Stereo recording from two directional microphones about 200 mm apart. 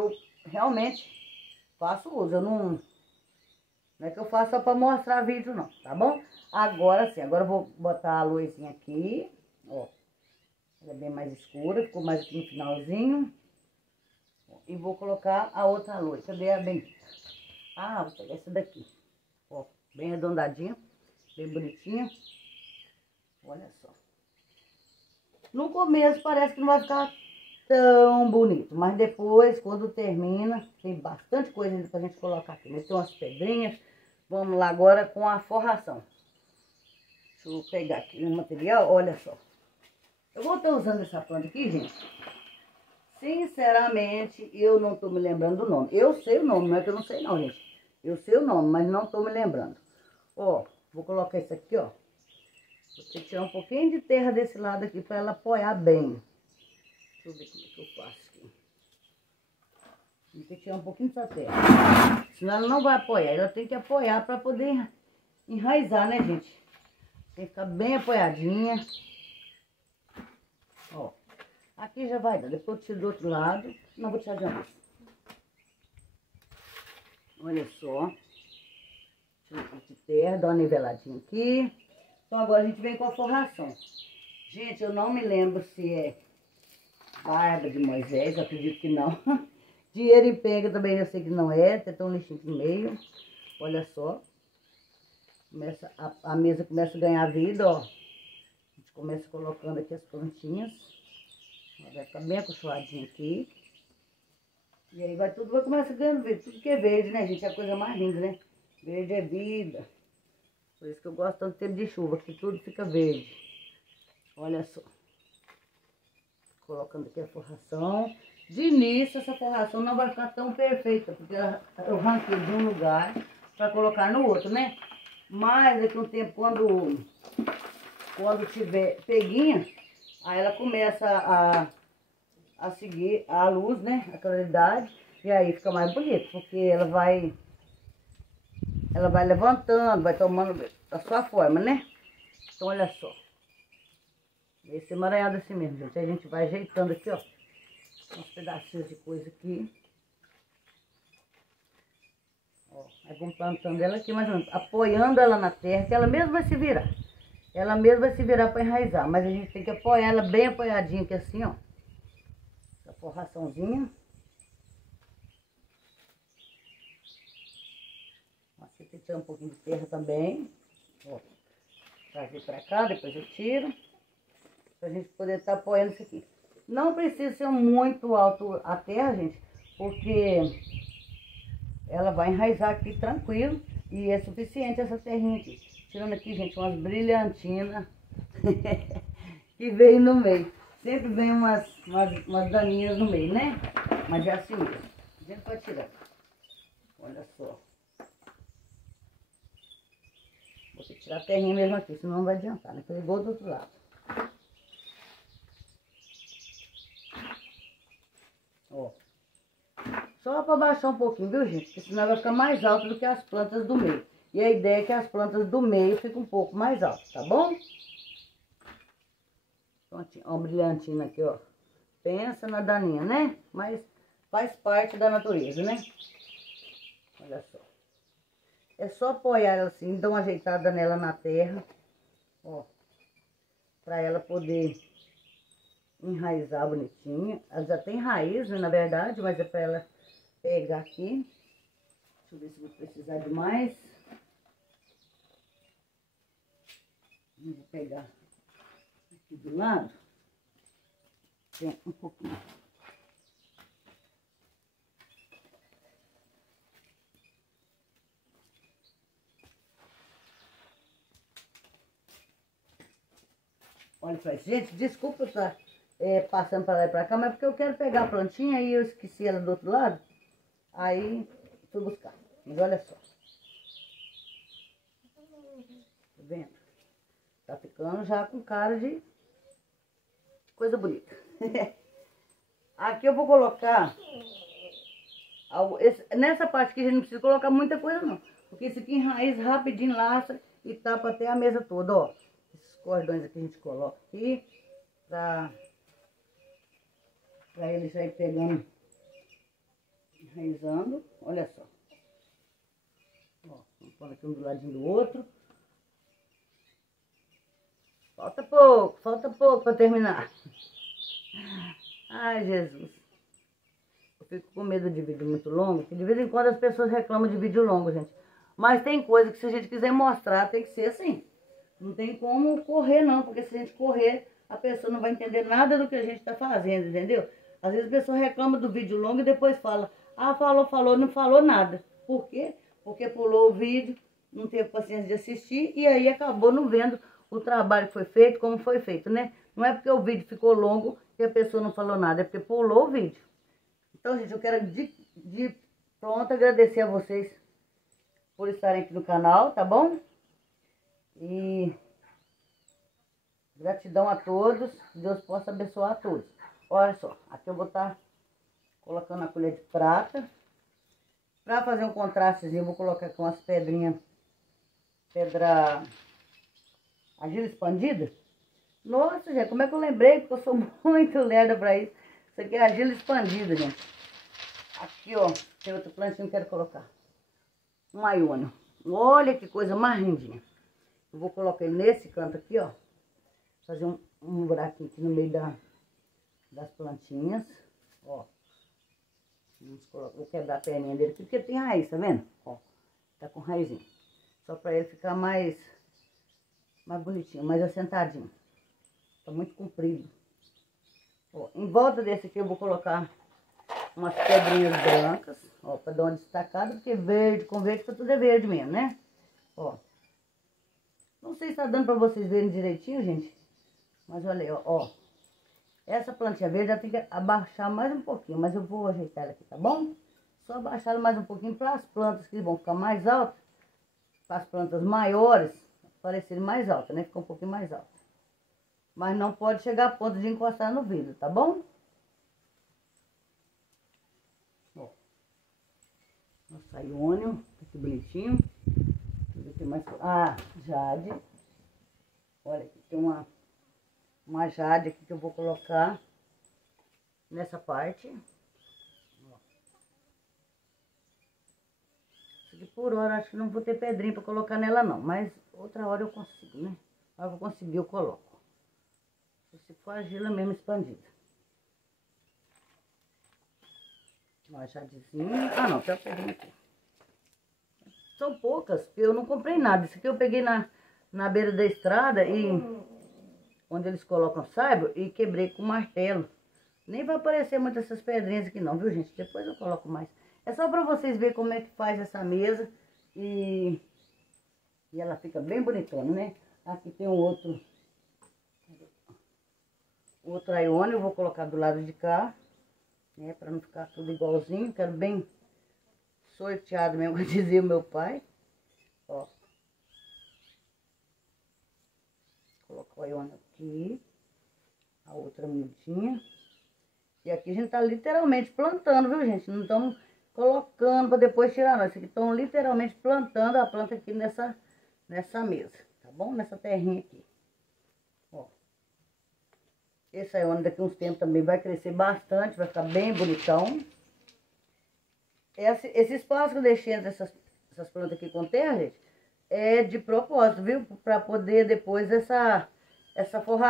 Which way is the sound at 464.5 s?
5° left (ahead or behind).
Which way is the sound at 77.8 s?
10° left (ahead or behind).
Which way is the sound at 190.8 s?
40° left (ahead or behind).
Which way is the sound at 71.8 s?
20° left (ahead or behind).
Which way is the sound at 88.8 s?
35° left (ahead or behind).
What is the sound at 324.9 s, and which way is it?
Speech, 35° left (ahead or behind).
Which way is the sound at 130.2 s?
40° left (ahead or behind).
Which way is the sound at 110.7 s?
10° left (ahead or behind).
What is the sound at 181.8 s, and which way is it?
Speech, 5° right (ahead or behind).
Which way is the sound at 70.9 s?
5° left (ahead or behind).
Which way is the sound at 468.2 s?
Centre (ahead or behind).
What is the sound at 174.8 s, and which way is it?
Speech, centre (ahead or behind).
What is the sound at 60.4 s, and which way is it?
Speech, 25° left (ahead or behind).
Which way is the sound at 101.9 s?
15° left (ahead or behind).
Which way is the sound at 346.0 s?
5° left (ahead or behind).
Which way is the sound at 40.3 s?
30° left (ahead or behind).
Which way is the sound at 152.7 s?
5° right (ahead or behind).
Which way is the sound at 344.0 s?
10° left (ahead or behind).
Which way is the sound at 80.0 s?
10° left (ahead or behind).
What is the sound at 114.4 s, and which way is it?
Speech, 5° left (ahead or behind).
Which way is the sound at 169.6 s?
5° right (ahead or behind).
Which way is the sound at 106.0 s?
40° left (ahead or behind).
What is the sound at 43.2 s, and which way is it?
Speech, 45° left (ahead or behind).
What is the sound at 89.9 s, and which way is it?
Speech, 20° left (ahead or behind).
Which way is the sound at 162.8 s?
5° right (ahead or behind).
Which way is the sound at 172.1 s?
5° left (ahead or behind).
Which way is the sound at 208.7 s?
20° left (ahead or behind).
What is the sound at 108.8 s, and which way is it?
Speech, 35° left (ahead or behind).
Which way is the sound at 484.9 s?
5° right (ahead or behind).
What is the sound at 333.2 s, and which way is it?
A woman's voice, 40° left (ahead or behind).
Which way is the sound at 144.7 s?
5° right (ahead or behind).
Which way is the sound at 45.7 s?
25° left (ahead or behind).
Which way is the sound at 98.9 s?
20° left (ahead or behind).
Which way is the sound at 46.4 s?
20° left (ahead or behind).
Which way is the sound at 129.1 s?
40° left (ahead or behind).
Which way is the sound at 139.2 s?
Centre (ahead or behind).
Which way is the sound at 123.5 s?
40° left (ahead or behind).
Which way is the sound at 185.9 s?
5° right (ahead or behind).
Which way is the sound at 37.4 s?
5° left (ahead or behind).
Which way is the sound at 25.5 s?
20° left (ahead or behind).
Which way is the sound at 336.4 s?
10° left (ahead or behind).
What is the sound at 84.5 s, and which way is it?
Speech, 40° left (ahead or behind).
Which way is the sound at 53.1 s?
15° left (ahead or behind).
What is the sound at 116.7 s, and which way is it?
Speech, 10° left (ahead or behind).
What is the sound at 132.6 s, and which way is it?
Speech, 35° left (ahead or behind).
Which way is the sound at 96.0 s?
20° left (ahead or behind).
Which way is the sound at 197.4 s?
45° left (ahead or behind).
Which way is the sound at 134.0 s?
15° left (ahead or behind).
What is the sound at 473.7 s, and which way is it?
Speech, 5° right (ahead or behind).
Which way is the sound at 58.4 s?
20° left (ahead or behind).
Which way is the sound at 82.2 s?
40° left (ahead or behind).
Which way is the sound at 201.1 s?
15° left (ahead or behind).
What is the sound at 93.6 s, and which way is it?
Speech, 15° left (ahead or behind).